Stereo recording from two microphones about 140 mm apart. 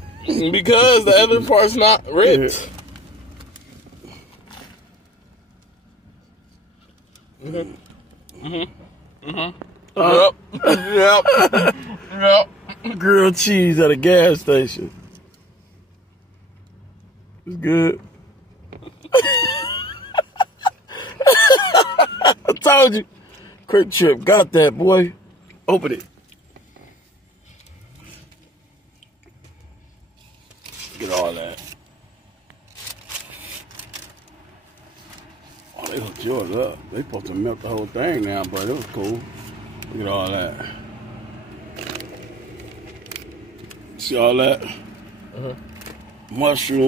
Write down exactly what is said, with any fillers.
Because the other part's not ripped. Mm-hmm. Mm-hmm. Mm-hmm. Uh, yep. Yep. Yep. Grilled cheese at a gas station. It's good. I told you. Quick Trip got that, boy. Open it. Get all that. Oh, they hooked yours up. They supposed to melt the whole thing now, but it was cool. Look at all that. See all that? Uh-huh. Mushroom.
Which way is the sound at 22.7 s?
20° left (ahead or behind).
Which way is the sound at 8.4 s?
50° left (ahead or behind).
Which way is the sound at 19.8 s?
40° left (ahead or behind).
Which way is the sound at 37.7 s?
35° right (ahead or behind).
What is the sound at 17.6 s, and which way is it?
Speech, 15° left (ahead or behind).